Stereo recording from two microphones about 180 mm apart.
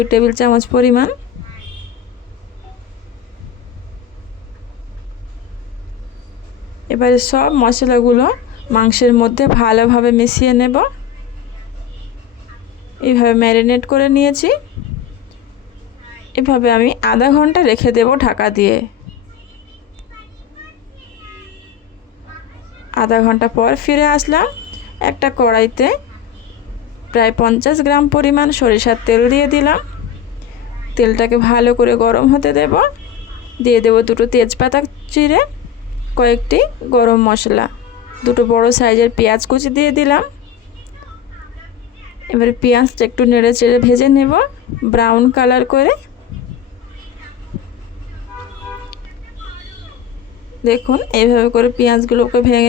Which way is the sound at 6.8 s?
55° left (ahead or behind).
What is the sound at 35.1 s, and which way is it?
A woman's voice, 60° left (ahead or behind).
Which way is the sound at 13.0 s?
60° left (ahead or behind).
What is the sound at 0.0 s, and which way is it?
Speech, 55° left (ahead or behind).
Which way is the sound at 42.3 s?
65° left (ahead or behind).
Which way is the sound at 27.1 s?
60° left (ahead or behind).